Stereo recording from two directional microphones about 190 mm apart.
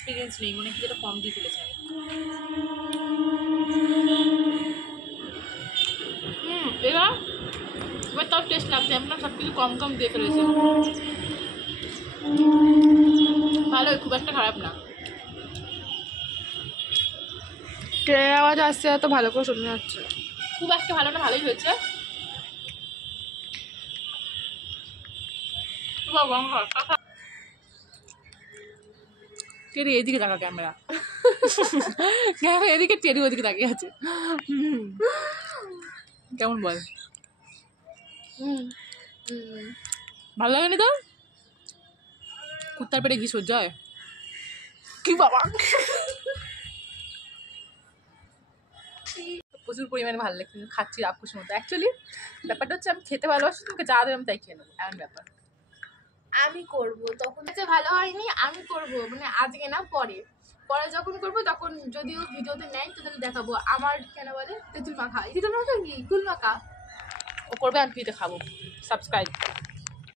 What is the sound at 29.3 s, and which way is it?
Speech, 25° right (ahead or behind).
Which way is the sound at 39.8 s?
25° right (ahead or behind).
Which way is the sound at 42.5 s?
25° right (ahead or behind).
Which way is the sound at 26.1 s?
20° right (ahead or behind).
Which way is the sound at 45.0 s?
25° right (ahead or behind).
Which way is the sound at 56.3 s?
45° right (ahead or behind).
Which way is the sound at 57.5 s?
5° right (ahead or behind).